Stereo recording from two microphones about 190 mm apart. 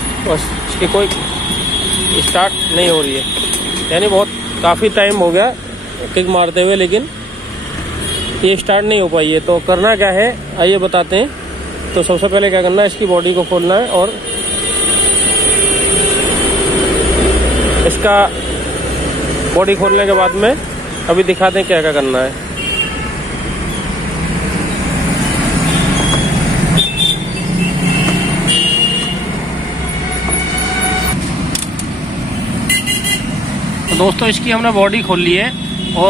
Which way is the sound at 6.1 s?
30° right (ahead or behind).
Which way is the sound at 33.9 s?
Centre (ahead or behind).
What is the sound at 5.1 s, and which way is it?
Speech, 20° right (ahead or behind).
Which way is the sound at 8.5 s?
30° right (ahead or behind).